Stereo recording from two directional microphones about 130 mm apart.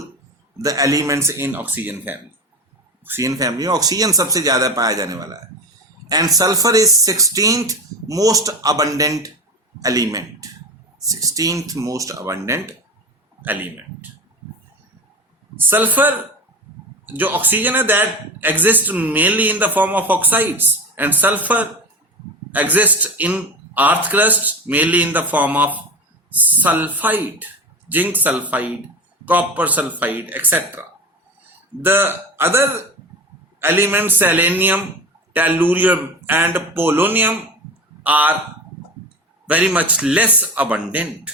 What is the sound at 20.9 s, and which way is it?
A man's voice, 15° right (ahead or behind).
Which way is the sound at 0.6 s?
25° right (ahead or behind).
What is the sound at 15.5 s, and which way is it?
A man's voice, 15° right (ahead or behind).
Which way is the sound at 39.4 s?
10° right (ahead or behind).